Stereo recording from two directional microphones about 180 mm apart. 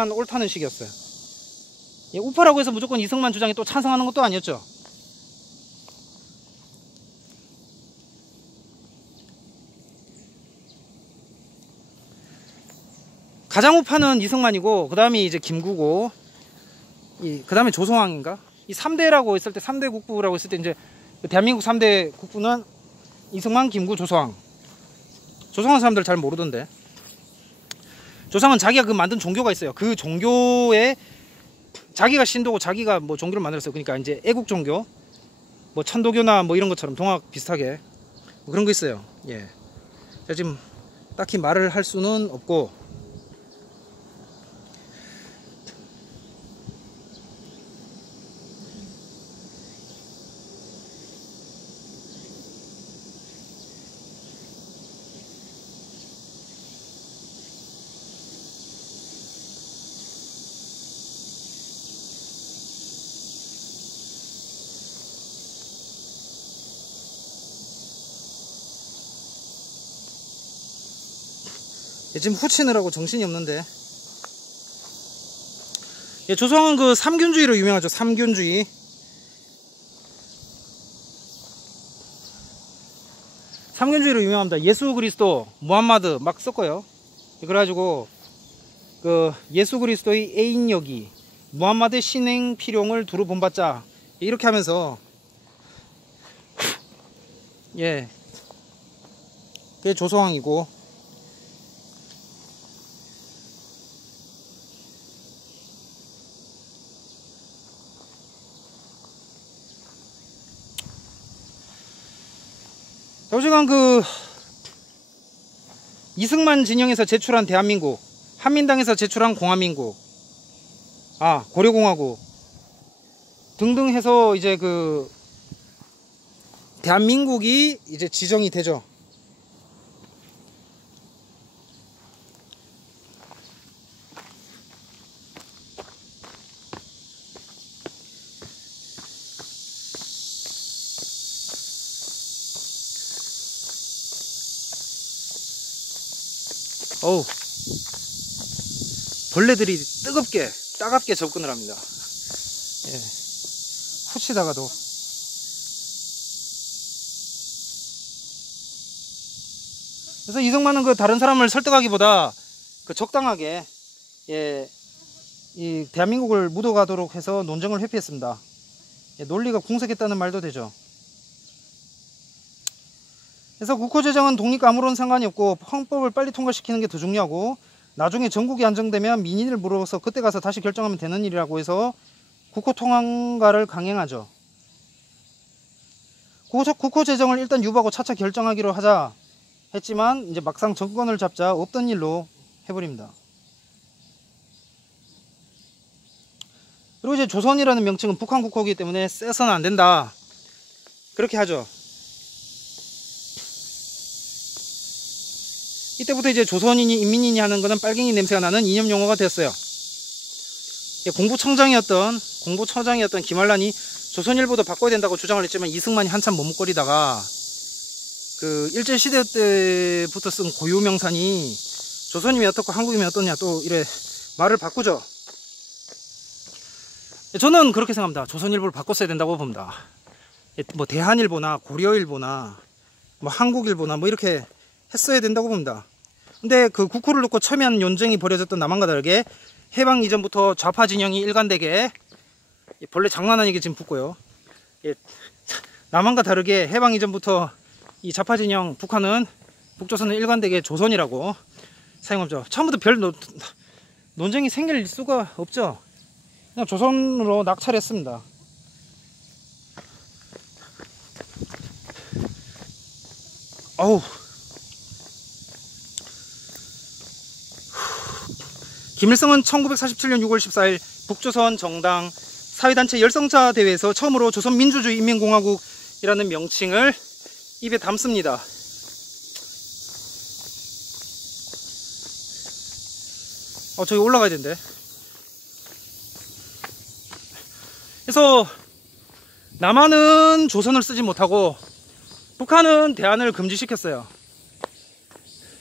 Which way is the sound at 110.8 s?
Centre (ahead or behind).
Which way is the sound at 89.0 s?
10° right (ahead or behind).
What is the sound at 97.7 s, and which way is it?
Speech, 5° left (ahead or behind).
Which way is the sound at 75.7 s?
10° left (ahead or behind).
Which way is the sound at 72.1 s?
20° left (ahead or behind).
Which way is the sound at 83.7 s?
15° right (ahead or behind).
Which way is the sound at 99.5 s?
20° left (ahead or behind).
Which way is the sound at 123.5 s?
5° right (ahead or behind).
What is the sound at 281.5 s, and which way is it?
Walk, 5° left (ahead or behind).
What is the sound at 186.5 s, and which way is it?
Speech, centre (ahead or behind).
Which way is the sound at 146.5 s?
Centre (ahead or behind).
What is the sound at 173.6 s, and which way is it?
Speech, 5° left (ahead or behind).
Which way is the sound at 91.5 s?
5° right (ahead or behind).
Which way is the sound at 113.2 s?
10° left (ahead or behind).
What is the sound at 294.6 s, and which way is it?
Walk, 5° left (ahead or behind).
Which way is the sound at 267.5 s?
10° left (ahead or behind).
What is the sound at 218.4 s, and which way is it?
Speech, 5° left (ahead or behind).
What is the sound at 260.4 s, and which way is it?
Walk, 5° left (ahead or behind).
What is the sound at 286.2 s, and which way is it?
Walk, centre (ahead or behind).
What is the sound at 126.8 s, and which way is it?
Speech, 20° left (ahead or behind).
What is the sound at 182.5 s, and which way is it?
Speech, centre (ahead or behind).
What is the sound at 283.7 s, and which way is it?
Speech, 10° left (ahead or behind).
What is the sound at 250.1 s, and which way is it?
Speech, 10° left (ahead or behind).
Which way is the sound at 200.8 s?
Centre (ahead or behind).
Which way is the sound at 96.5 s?
5° right (ahead or behind).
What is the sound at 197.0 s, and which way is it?
Speech, centre (ahead or behind).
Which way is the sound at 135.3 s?
Centre (ahead or behind).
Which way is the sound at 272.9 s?
5° right (ahead or behind).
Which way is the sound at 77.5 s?
10° left (ahead or behind).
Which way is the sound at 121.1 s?
5° right (ahead or behind).